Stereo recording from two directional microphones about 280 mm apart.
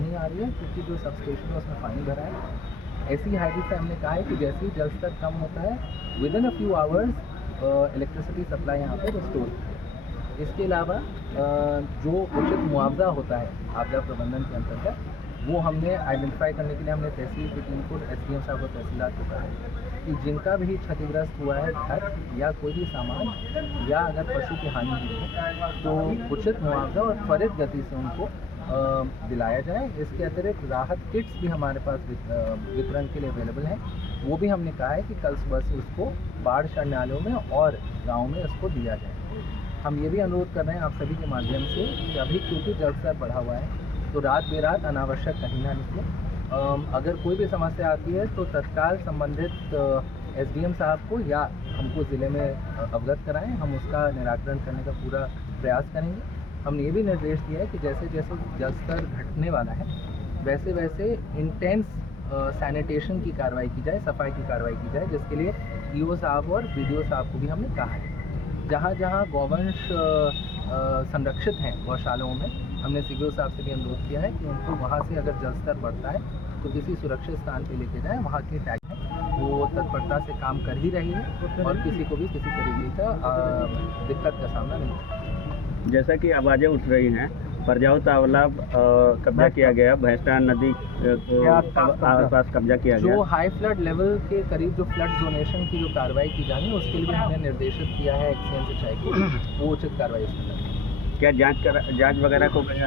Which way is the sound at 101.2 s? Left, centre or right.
Left.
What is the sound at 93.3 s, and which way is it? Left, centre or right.
Speech, centre.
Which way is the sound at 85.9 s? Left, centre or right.
Left.